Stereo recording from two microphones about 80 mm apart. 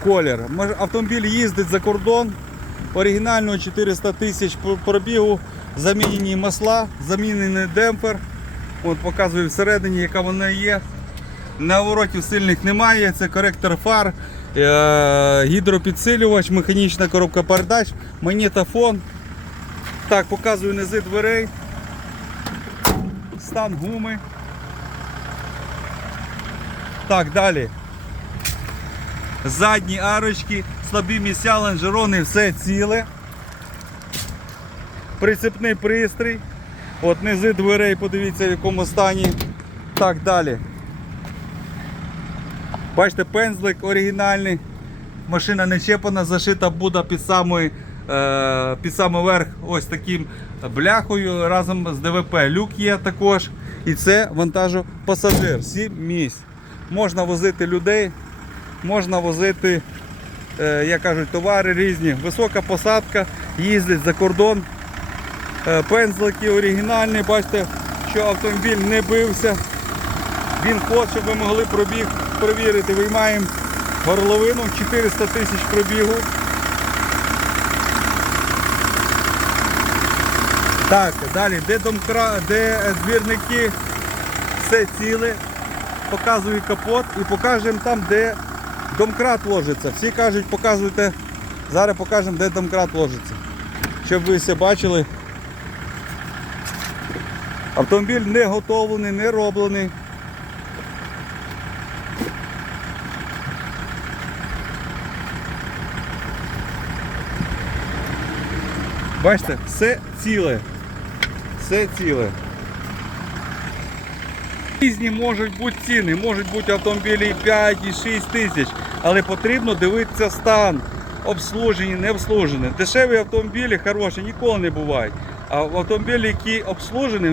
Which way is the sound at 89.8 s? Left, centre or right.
Left.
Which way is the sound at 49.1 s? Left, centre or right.
Left.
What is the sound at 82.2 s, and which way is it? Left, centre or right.
Speech, centre.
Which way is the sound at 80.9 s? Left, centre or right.
Left.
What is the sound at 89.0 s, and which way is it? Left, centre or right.
Speech, left.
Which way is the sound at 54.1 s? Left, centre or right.
Left.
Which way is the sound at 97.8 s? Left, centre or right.
Left.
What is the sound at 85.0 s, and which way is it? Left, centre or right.
Speech, left.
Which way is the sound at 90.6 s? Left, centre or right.
Left.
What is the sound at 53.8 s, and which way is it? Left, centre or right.
Speech, left.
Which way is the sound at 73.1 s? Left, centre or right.
Centre.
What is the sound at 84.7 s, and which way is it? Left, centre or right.
Speech, left.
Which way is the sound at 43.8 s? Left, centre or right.
Left.